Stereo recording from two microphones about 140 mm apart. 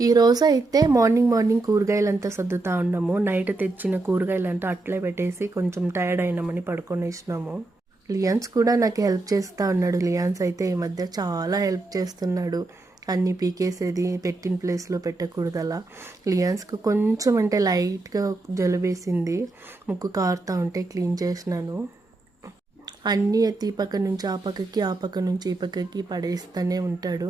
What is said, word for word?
ఈ రోజు అయితే మార్నింగ్ మార్నింగ్ కూరగాయలంతా సర్దుతా ఉన్నాము. నైట్ తెచ్చిన కూరగాయలంతా అట్లే పెట్టేసి కొంచెం టైర్డ్ అయినామని పడుకొనేసినాము. లియాన్స్ కూడా నాకు హెల్ప్ చేస్తూ ఉన్నాడు. లియాన్స్ అయితే ఈ మధ్య చాలా హెల్ప్ చేస్తున్నాడు. అన్నీ పీకేసేది, పెట్టిన ప్లేస్లో పెట్టకూడదు అలా. లియాన్స్కు కొంచెం అంటే లైట్గా జలుబేసింది, ముక్కు కారుతూ ఉంటే క్లీన్ చేసినాను. అన్నీ ఎత్తి ఈ పక్క నుంచి ఆ పక్కకి, ఆ పక్క నుంచి ఈ పక్కకి పడేస్తూనే ఉంటాడు.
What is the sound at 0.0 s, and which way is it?
A woman's voice, 25° right (ahead or behind).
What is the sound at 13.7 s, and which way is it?
Speech, 25° right (ahead or behind).